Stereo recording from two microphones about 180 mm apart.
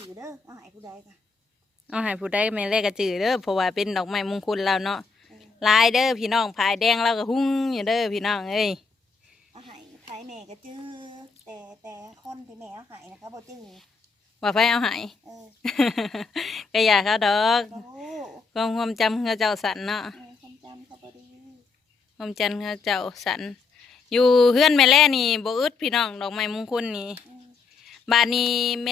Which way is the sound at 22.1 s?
Centre (ahead or behind).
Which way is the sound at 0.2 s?
15° right (ahead or behind).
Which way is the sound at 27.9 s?
Centre (ahead or behind).